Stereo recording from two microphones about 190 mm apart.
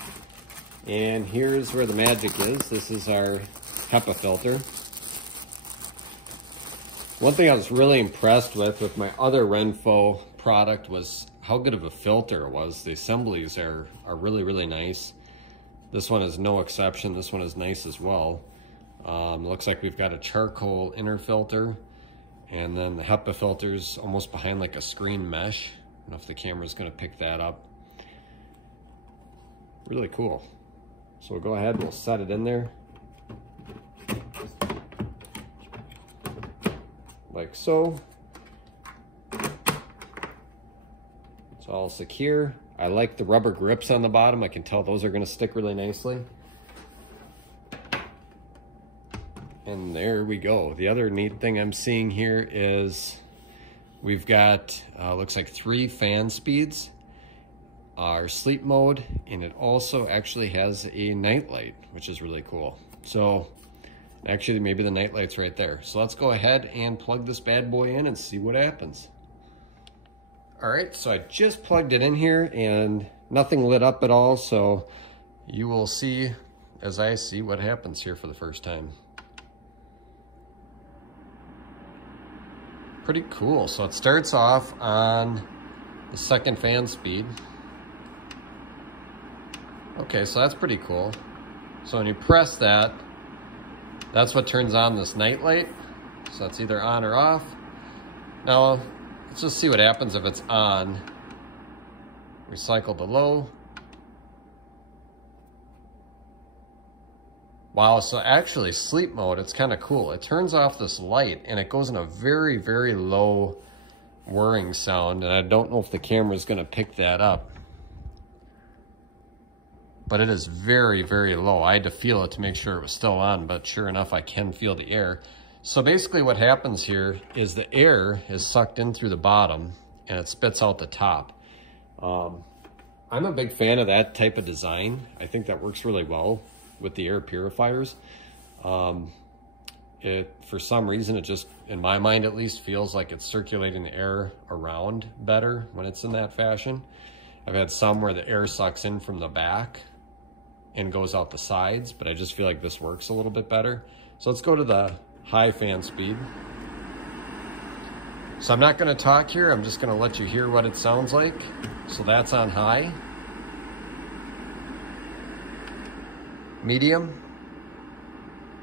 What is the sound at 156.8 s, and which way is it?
Vehicle, 10° right (ahead or behind).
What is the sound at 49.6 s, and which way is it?
Speech, 30° right (ahead or behind).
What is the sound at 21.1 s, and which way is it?
Speech, 30° right (ahead or behind).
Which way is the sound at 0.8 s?
40° right (ahead or behind).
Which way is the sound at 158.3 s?
25° right (ahead or behind).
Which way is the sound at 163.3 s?
10° right (ahead or behind).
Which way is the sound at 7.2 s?
40° right (ahead or behind).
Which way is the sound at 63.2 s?
35° right (ahead or behind).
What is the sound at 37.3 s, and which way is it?
Speech, 35° right (ahead or behind).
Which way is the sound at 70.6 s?
25° right (ahead or behind).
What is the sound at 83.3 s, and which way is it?
Speech, 25° right (ahead or behind).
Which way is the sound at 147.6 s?
30° right (ahead or behind).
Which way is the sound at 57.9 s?
35° right (ahead or behind).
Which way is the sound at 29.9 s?
40° right (ahead or behind).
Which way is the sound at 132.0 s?
40° right (ahead or behind).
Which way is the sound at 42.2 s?
40° right (ahead or behind).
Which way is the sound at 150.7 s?
30° right (ahead or behind).